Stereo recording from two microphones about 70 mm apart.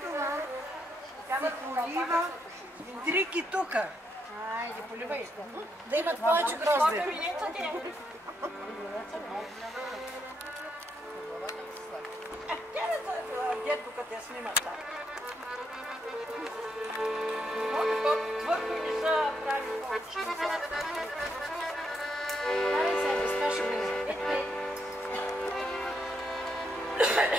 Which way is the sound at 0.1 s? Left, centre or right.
Right.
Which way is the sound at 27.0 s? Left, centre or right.
Centre.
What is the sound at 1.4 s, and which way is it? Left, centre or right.
Speech, right.